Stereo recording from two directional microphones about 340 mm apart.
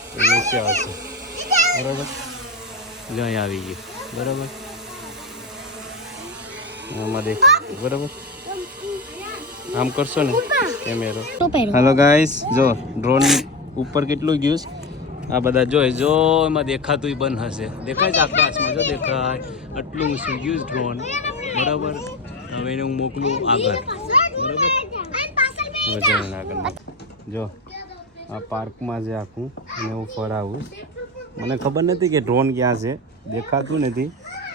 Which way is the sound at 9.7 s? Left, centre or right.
Centre.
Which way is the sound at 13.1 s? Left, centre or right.
Centre.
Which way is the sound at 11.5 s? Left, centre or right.
Centre.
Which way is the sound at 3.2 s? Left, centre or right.
Centre.